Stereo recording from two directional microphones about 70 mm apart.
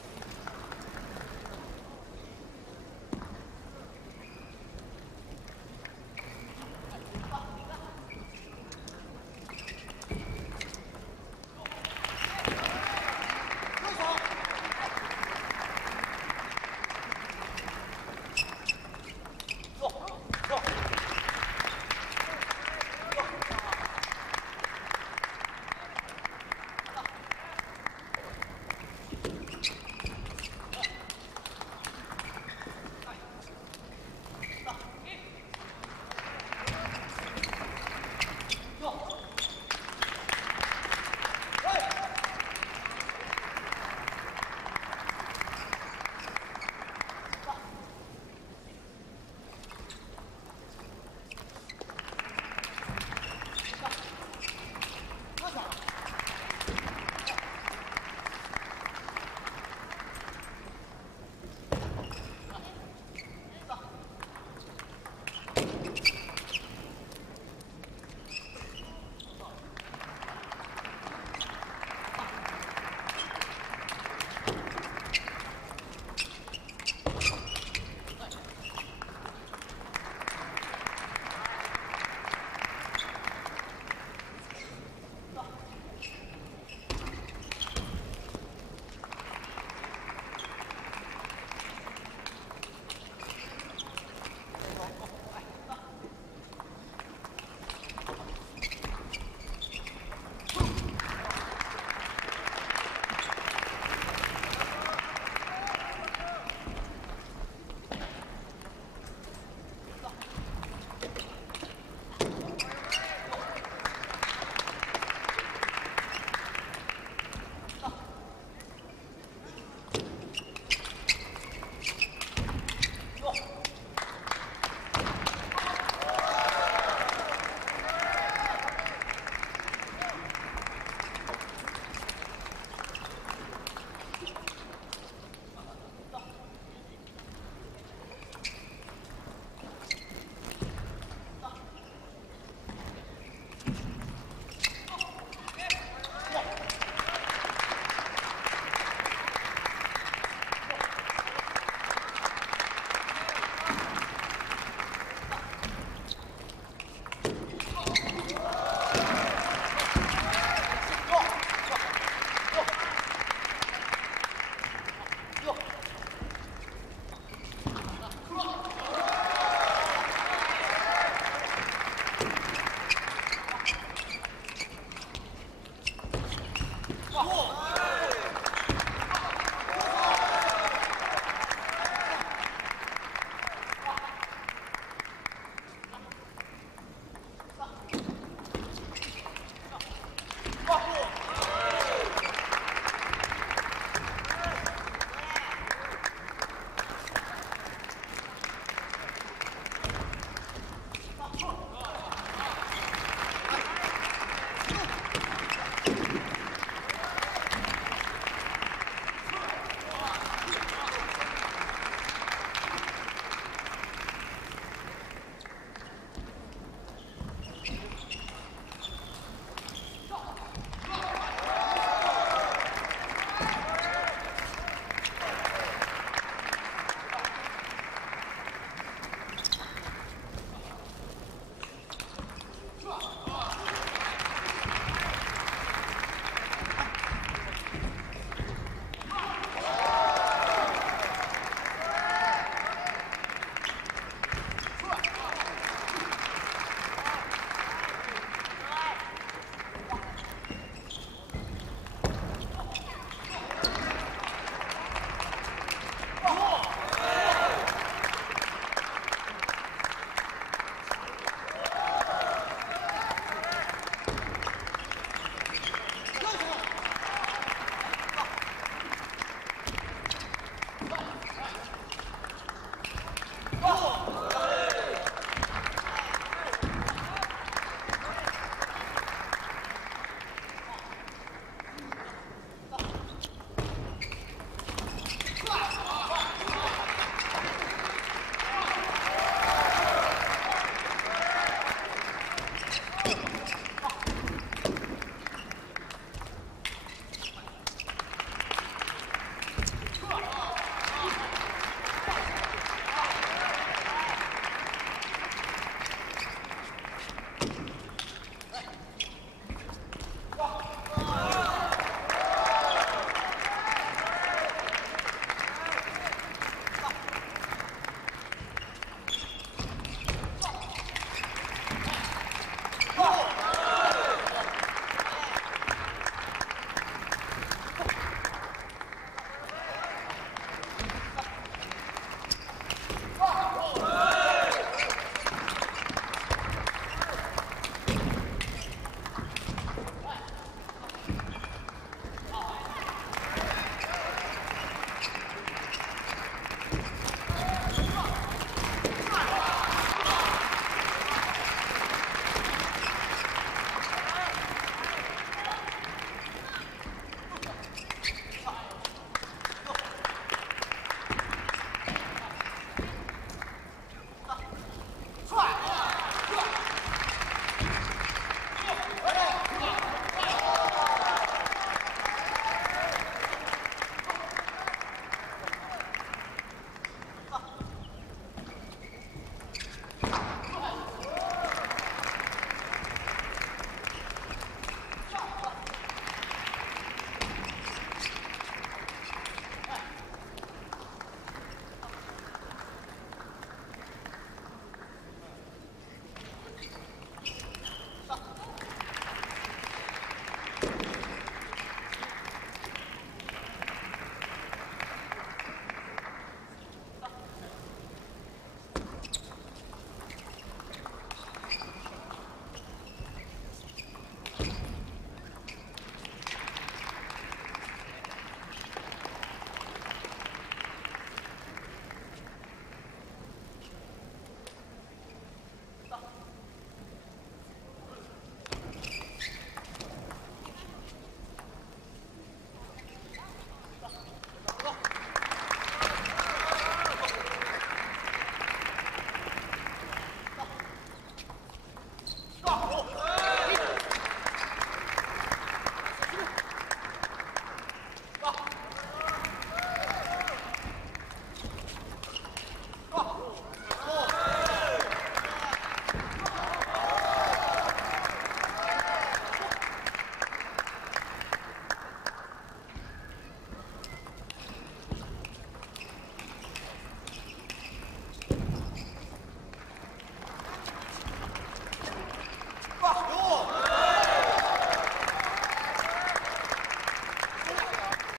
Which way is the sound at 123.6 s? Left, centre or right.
Centre.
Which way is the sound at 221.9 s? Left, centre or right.
Left.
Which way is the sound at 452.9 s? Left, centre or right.
Right.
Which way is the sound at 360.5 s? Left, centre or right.
Left.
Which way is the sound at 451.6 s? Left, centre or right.
Right.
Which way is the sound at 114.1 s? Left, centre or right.
Left.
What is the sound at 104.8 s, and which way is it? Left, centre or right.
Applause, left.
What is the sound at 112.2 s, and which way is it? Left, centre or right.
Basketball bounce, centre.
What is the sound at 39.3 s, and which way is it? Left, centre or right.
Applause, left.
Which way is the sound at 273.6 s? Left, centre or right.
Right.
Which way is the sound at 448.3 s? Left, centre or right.
Left.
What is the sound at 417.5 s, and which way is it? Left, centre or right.
Applause, centre.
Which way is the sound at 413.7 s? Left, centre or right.
Left.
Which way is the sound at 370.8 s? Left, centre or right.
Left.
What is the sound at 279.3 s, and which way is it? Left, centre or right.
Applause, right.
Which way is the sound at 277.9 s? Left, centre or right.
Right.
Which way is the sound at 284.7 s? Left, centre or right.
Centre.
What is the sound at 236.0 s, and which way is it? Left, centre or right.
Applause, right.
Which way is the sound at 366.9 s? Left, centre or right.
Right.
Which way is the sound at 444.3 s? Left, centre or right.
Right.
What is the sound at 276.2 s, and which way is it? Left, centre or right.
Applause, centre.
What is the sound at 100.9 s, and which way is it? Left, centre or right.
Applause, left.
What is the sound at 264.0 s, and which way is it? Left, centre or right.
Applause, left.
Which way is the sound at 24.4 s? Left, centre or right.
Left.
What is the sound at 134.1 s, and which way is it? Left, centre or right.
Run, right.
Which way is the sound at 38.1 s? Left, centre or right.
Centre.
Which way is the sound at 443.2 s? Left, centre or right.
Centre.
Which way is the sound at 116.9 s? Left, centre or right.
Left.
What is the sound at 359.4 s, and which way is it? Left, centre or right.
Applause, centre.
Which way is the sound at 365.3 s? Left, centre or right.
Right.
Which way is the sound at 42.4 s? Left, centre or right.
Left.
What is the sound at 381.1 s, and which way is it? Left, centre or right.
Applause, left.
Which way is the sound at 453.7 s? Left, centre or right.
Right.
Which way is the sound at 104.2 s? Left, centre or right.
Left.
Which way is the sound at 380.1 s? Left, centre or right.
Centre.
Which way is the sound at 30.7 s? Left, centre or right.
Right.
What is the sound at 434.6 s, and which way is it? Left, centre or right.
Applause, right.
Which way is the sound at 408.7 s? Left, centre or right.
Centre.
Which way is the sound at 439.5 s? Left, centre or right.
Left.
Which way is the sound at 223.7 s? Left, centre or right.
Left.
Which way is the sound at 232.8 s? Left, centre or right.
Centre.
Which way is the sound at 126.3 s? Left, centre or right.
Left.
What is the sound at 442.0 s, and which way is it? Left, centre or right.
Basketball bounce, right.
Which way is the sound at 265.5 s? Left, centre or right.
Left.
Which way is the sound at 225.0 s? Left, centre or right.
Right.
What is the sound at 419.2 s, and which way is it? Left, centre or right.
Applause, left.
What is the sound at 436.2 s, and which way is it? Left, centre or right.
Applause, centre.